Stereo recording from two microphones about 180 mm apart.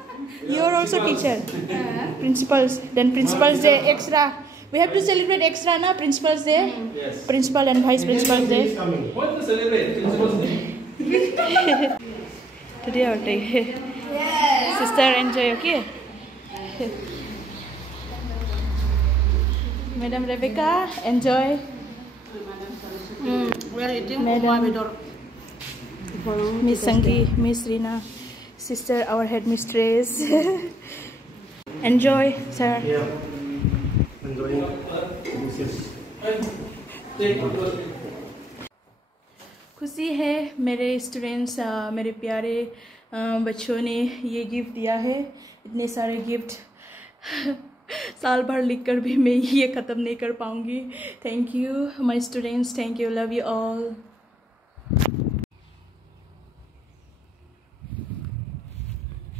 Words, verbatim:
You are also teacher. Yeah. Principals. Then Principal's Day extra. We have to celebrate extra, na? Principal's Day. Mm. Yes. Principal and Vice Principal's Day. What to celebrate? Principal's Day. Today our day. Yes. Sister, enjoy, okay? Madam Rebecca, enjoy. Mm, we are eating Madam Miss Sangi, Miss Rina, sister, our headmistress. Enjoy, sir. Yeah, enjoying. खुशी है मेरे students, मेरे प्यारे बच्चों ने ये gift दिया है, इतने सारे गिफ्ट साल भर लिख कर भी मैं ये ख़त्म नहीं कर पाऊँगी. Thank you my students, thank you, love you all.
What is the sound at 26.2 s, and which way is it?
A woman's voice, 25° left (ahead or behind).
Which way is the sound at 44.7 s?
15° right (ahead or behind).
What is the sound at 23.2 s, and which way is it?
A woman's voice, 5° right (ahead or behind).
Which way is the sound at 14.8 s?
5° left (ahead or behind).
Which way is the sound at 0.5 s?
20° right (ahead or behind).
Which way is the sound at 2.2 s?
15° right (ahead or behind).